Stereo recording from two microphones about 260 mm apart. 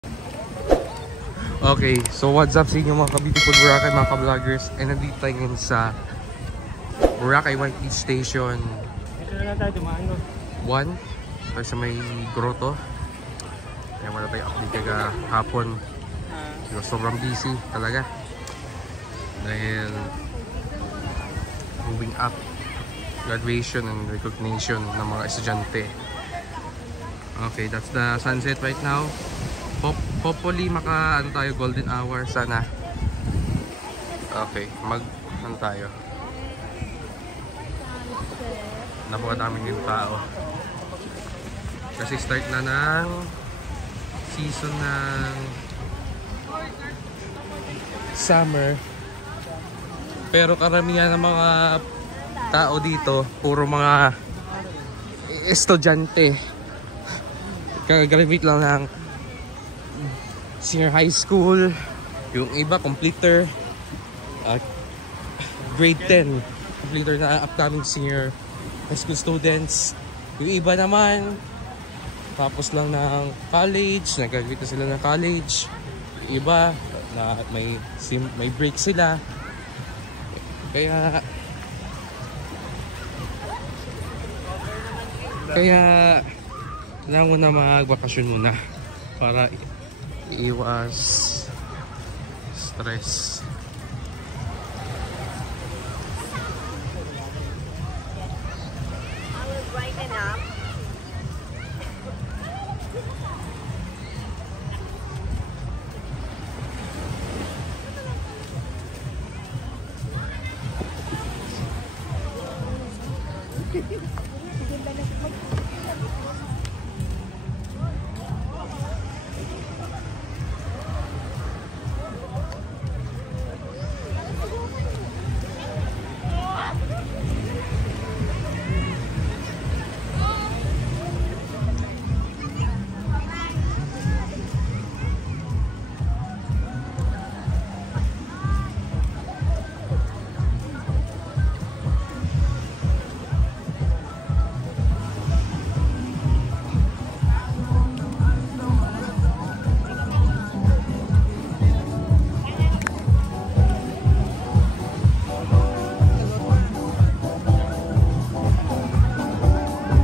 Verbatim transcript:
Okay, so what's up sa inyo mga ka-beautiful Boracay, mga ka-vloggers. And nandito tayo ngayon sa Boracay White Beach Station one. Tayo sa may grotto. Kaya wala tayo update kaga hapon. So, sobrang busy talaga. Dahil moving up, graduation and recognition ng mga estudyante. Okay, that's the sunset right now. Hopefully maka ano tayo, golden hour sana. Okay, mag ano tayo. Napakadaming din tao. Kasi start na ng season ng summer. Pero karamihan ng mga tao dito puro mga estudyante. Kagagraduate lang ng senior high school, yung iba completer, uh, grade ten completer na upcoming senior high school students. Yung iba naman tapos lang ng college, nag-graduate na sila ng college. Yung iba na may sim, may break sila, kaya kaya kailangan mo na magbakasyon muna para iwas stress.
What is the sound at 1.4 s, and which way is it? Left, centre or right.
Speech, centre.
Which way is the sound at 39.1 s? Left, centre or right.
Centre.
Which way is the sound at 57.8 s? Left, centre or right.
Right.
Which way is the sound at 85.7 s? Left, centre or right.
Right.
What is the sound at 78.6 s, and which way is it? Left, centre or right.
Speech, left.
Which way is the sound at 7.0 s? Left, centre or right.
Centre.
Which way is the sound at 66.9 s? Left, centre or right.
Left.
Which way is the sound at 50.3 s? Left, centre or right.
Left.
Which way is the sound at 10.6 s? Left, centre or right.
Left.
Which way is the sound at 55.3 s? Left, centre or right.
Centre.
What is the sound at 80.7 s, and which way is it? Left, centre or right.
Speech, left.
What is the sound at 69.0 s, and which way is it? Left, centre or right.
Speech, left.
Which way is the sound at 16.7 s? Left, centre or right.
Centre.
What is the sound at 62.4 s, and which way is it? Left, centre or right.
Speech, centre.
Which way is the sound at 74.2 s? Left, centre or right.
Centre.